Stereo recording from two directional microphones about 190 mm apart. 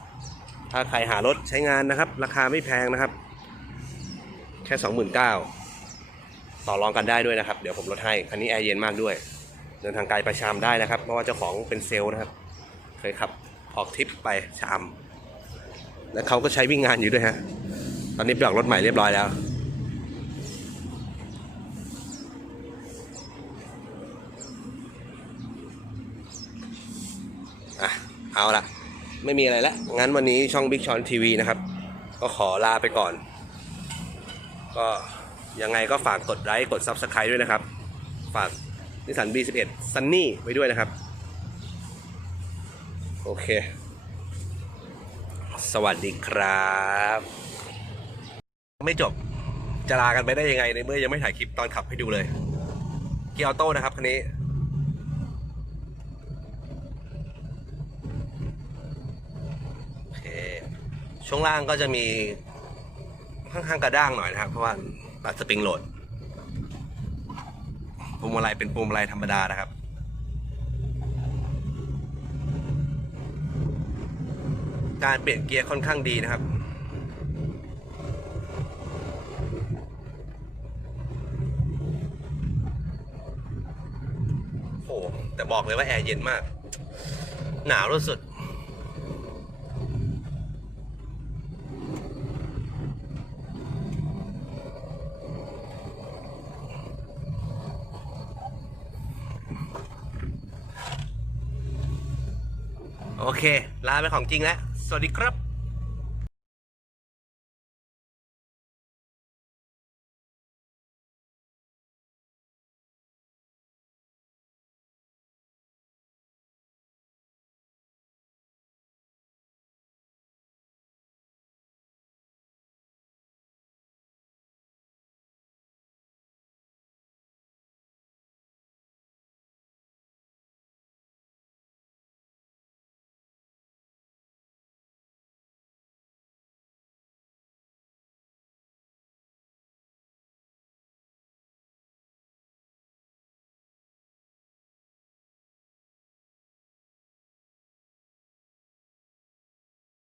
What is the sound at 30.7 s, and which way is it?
Speech, centre (ahead or behind).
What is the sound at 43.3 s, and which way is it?
Speech, 5° right (ahead or behind).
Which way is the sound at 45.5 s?
5° left (ahead or behind).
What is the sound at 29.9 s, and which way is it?
Speech, 20° left (ahead or behind).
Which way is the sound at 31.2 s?
15° left (ahead or behind).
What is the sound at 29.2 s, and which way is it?
Speech, 30° left (ahead or behind).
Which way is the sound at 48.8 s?
5° left (ahead or behind).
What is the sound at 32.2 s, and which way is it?
Speech, centre (ahead or behind).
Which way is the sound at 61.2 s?
5° left (ahead or behind).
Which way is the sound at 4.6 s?
10° left (ahead or behind).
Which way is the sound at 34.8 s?
5° left (ahead or behind).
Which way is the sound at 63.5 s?
5° left (ahead or behind).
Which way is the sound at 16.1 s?
20° left (ahead or behind).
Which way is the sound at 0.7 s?
5° left (ahead or behind).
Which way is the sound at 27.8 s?
20° left (ahead or behind).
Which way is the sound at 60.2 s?
Centre (ahead or behind).